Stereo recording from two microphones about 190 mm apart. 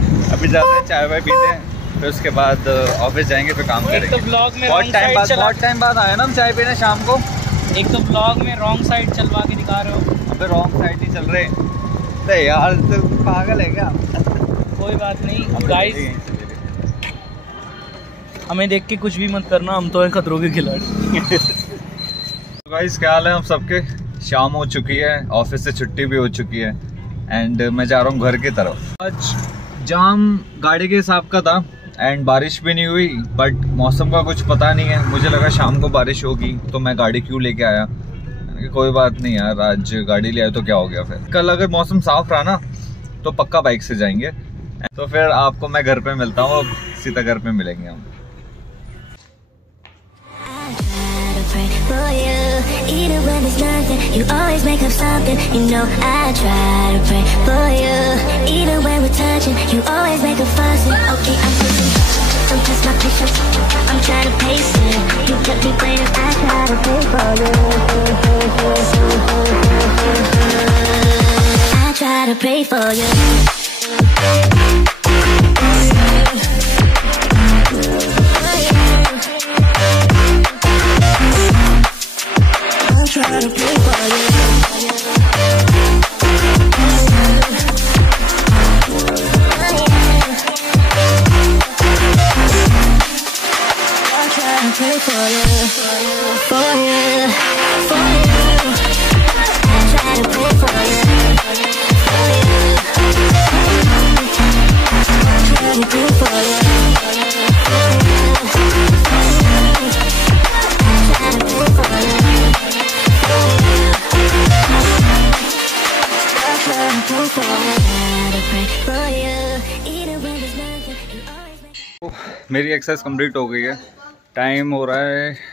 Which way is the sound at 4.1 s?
55° right (ahead or behind).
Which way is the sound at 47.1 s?
Centre (ahead or behind).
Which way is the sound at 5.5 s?
15° left (ahead or behind).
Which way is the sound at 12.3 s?
Centre (ahead or behind).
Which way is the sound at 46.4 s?
30° left (ahead or behind).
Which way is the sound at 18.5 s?
25° right (ahead or behind).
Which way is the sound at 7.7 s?
25° right (ahead or behind).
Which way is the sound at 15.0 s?
40° right (ahead or behind).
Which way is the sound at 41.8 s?
Centre (ahead or behind).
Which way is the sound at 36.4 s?
Centre (ahead or behind).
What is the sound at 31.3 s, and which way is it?
Speech, centre (ahead or behind).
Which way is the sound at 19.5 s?
5° right (ahead or behind).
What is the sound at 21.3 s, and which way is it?
Speech, 5° right (ahead or behind).